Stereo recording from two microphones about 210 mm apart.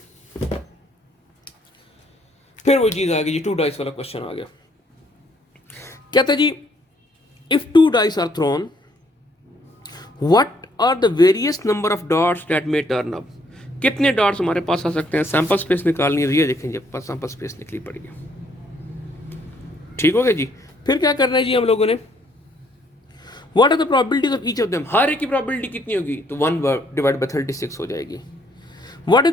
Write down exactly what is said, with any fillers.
फिर वो चीज़ आ गई जी, टू डाइस वाला क्वेश्चन आ गया। कहते जी if two dice are thrown what are the various number of dots that may turn up. कितने डॉट्स हमारे पास आ सकते हैं, सैंपल स्पेस निकालनी है। ये देखेंगे पास सैंपल स्पेस निकली पड़ी है, ठीक हो गया जी। फिर क्या करना है जी हम लोगों ने, what are the probabilities of each of them, हर एक की प्रोबेबिलिटी कितनी होगी, तो one divide by thirty six हो जाएगी। व्हाट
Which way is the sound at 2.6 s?
30° left (ahead or behind).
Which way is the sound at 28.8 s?
20° left (ahead or behind).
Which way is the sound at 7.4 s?
20° left (ahead or behind).